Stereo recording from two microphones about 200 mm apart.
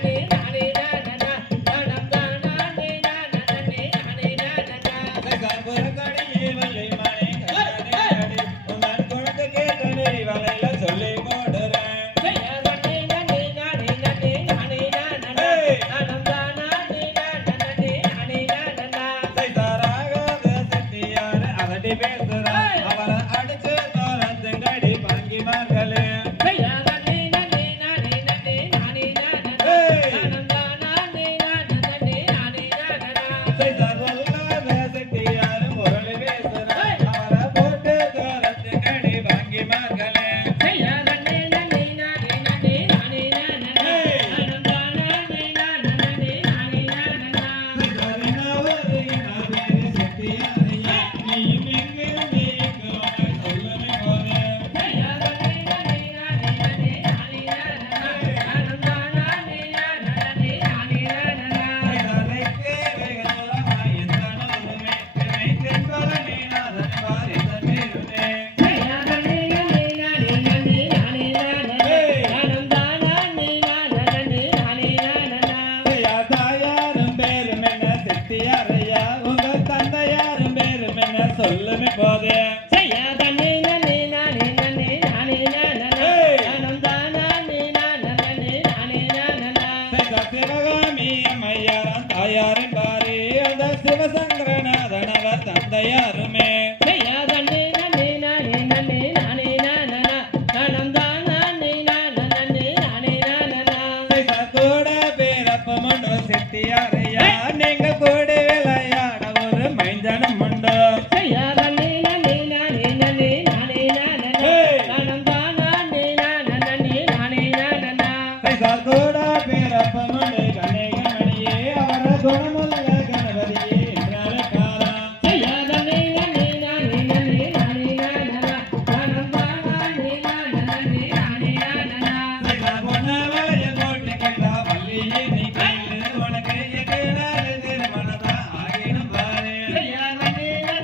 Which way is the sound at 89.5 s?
25° left (ahead or behind).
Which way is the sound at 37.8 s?
45° right (ahead or behind).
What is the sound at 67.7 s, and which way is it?
Music, 55° right (ahead or behind).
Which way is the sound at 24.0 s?
10° left (ahead or behind).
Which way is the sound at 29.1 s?
20° left (ahead or behind).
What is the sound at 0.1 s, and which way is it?
Music, 20° left (ahead or behind).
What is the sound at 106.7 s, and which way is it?
Music, 5° left (ahead or behind).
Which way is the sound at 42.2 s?
55° right (ahead or behind).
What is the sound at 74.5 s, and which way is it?
Tabla, 20° left (ahead or behind).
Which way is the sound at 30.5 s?
20° left (ahead or behind).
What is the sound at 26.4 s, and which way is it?
Tabla, 15° left (ahead or behind).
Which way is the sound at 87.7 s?
20° left (ahead or behind).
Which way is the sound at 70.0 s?
55° right (ahead or behind).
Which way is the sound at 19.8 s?
15° right (ahead or behind).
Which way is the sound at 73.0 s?
25° right (ahead or behind).